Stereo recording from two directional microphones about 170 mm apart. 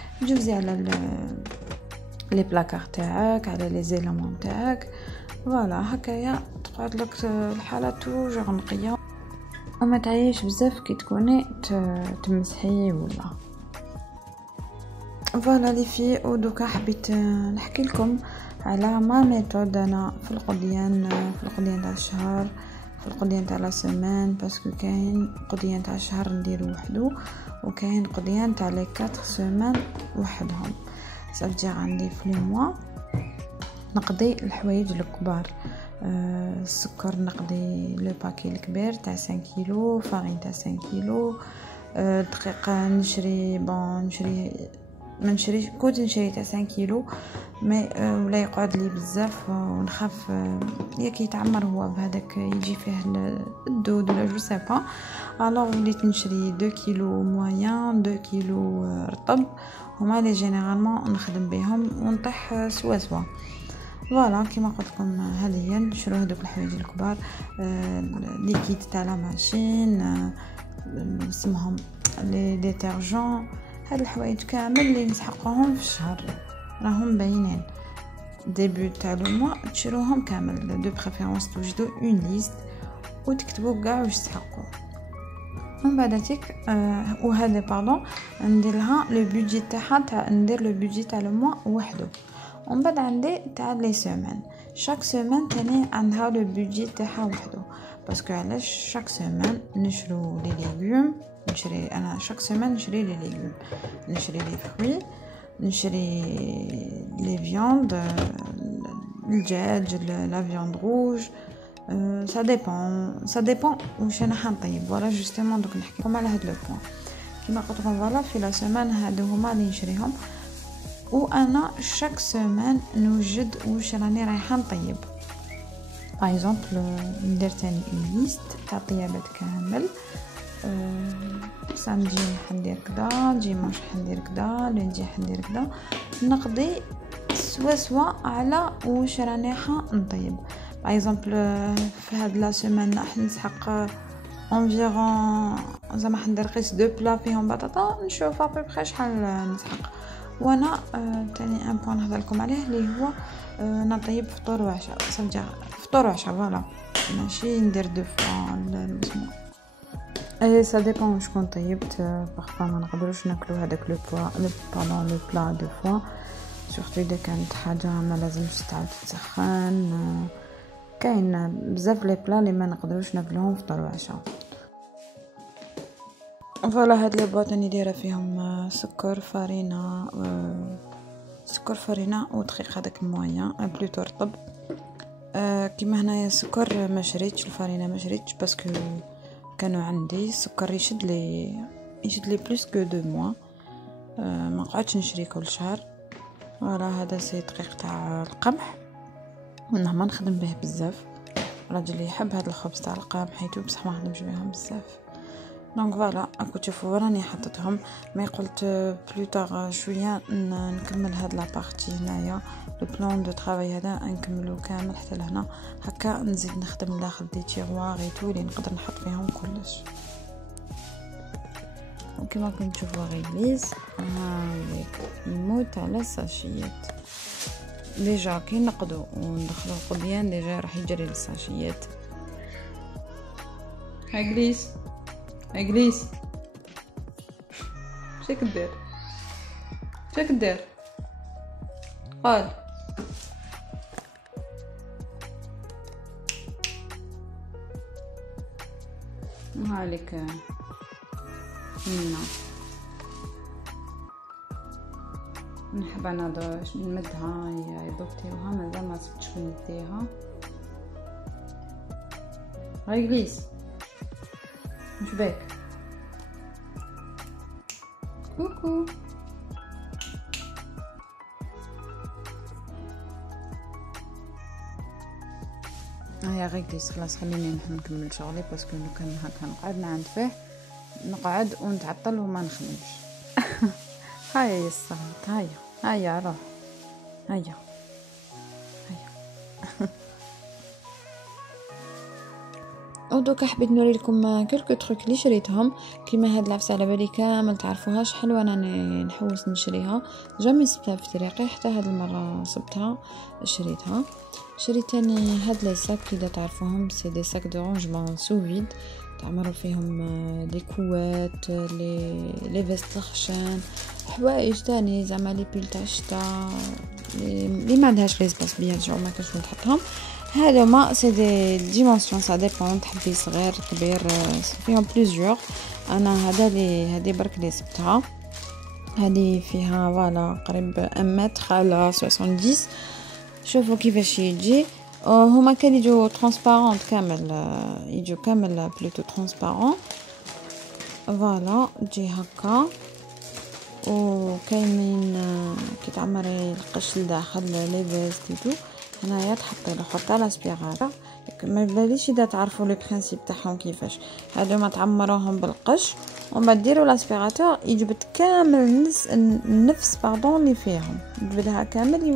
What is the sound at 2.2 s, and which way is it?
A woman's voice, 5° right (ahead or behind).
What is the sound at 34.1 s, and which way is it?
Speech, 10° right (ahead or behind).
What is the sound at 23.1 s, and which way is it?
Speech, 15° right (ahead or behind).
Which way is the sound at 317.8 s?
55° right (ahead or behind).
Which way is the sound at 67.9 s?
10° right (ahead or behind).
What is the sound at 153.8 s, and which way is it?
Speech, 5° right (ahead or behind).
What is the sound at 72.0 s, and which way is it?
A woman's voice, 10° right (ahead or behind).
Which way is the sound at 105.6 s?
10° right (ahead or behind).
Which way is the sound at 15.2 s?
15° right (ahead or behind).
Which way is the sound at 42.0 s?
10° right (ahead or behind).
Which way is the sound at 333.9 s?
50° right (ahead or behind).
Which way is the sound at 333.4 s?
35° right (ahead or behind).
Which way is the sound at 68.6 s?
10° right (ahead or behind).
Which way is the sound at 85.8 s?
10° right (ahead or behind).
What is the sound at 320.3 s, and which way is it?
Speech, 45° right (ahead or behind).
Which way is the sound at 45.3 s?
10° right (ahead or behind).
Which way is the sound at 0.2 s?
5° right (ahead or behind).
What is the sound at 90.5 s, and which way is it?
Speech, 10° right (ahead or behind).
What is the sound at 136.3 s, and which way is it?
A woman's voice, 5° right (ahead or behind).